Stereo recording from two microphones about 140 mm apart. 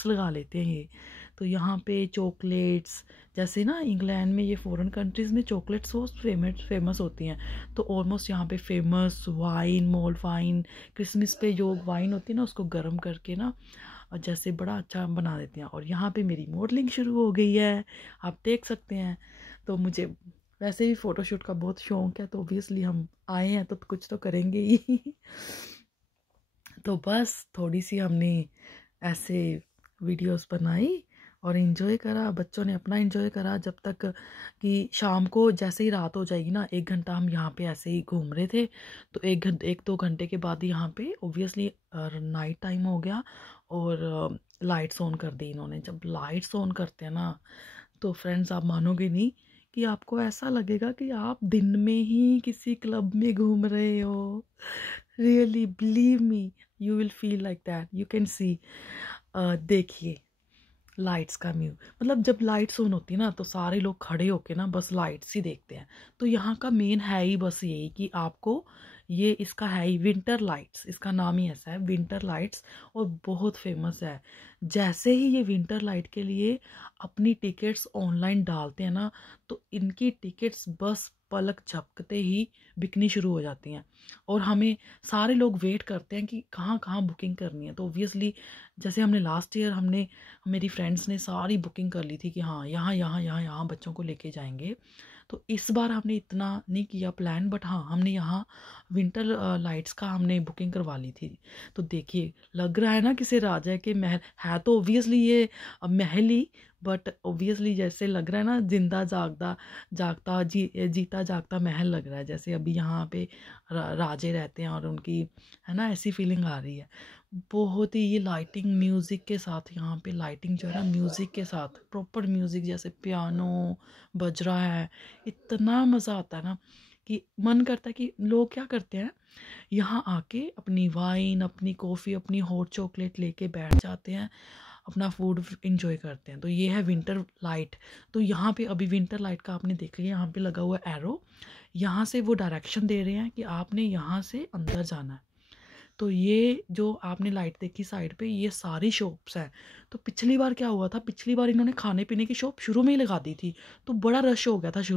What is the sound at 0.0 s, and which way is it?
Speech, 15° left (ahead or behind).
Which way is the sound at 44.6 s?
15° left (ahead or behind).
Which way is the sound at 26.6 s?
15° left (ahead or behind).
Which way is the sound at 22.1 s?
30° left (ahead or behind).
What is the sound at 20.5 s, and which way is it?
Speech, 30° left (ahead or behind).